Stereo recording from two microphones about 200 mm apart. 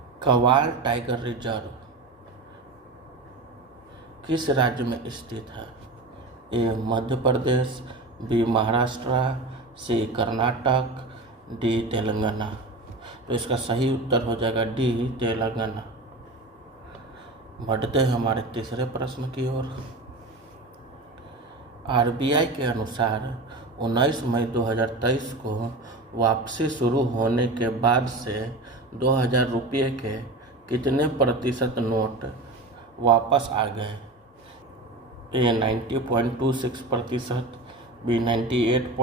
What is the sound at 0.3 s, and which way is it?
A man's voice, 25° right (ahead or behind).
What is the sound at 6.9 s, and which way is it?
A man's voice, 25° right (ahead or behind).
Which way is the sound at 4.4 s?
20° right (ahead or behind).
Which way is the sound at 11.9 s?
25° right (ahead or behind).